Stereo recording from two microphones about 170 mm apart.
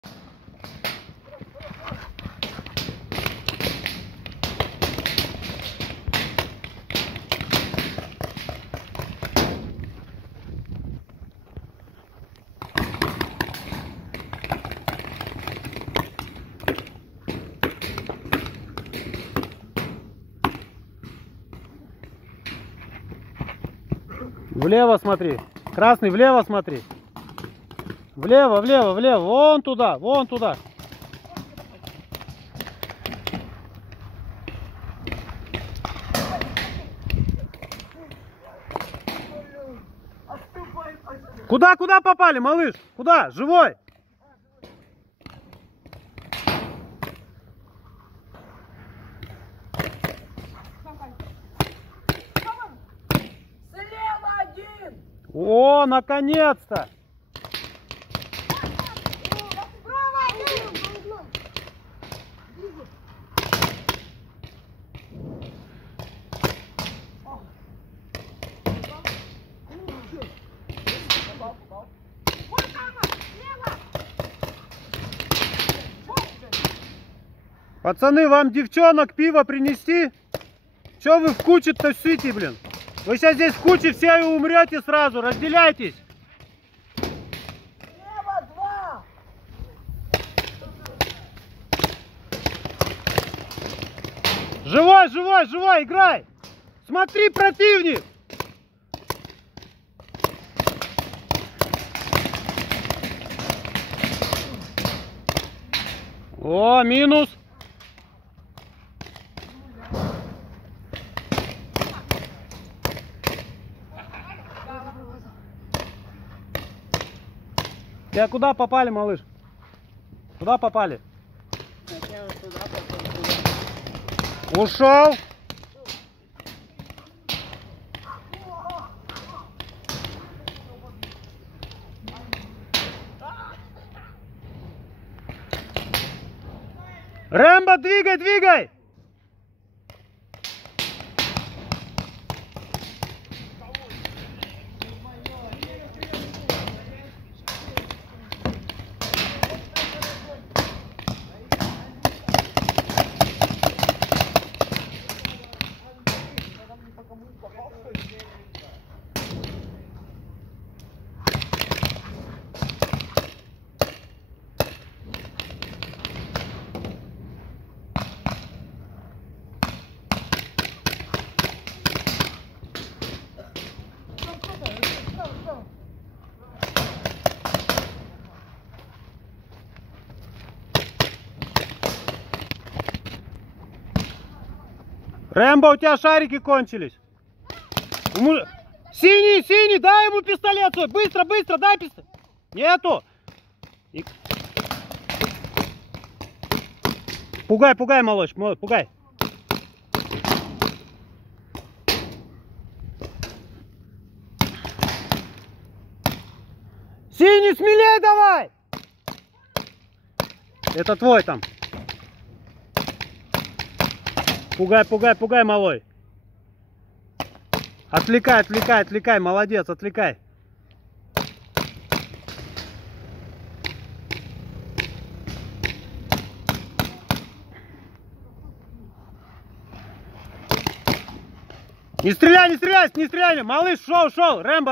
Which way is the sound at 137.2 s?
15° left (ahead or behind).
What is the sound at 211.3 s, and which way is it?
Speech, 20° right (ahead or behind).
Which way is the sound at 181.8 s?
25° left (ahead or behind).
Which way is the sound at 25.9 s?
10° left (ahead or behind).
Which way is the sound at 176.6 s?
10° left (ahead or behind).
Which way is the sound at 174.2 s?
45° left (ahead or behind).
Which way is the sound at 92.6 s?
60° right (ahead or behind).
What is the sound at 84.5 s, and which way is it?
Speech, 15° left (ahead or behind).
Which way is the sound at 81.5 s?
10° left (ahead or behind).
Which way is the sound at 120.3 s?
5° left (ahead or behind).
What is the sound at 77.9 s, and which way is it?
Speech, 15° left (ahead or behind).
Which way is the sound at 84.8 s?
Centre (ahead or behind).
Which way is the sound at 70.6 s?
70° left (ahead or behind).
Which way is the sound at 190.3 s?
35° left (ahead or behind).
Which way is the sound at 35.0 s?
70° left (ahead or behind).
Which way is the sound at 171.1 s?
25° left (ahead or behind).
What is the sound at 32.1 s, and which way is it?
Clip-clop, 55° left (ahead or behind).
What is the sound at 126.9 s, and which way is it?
Tap, 60° left (ahead or behind).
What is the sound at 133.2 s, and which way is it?
Music, 30° left (ahead or behind).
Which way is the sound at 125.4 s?
40° left (ahead or behind).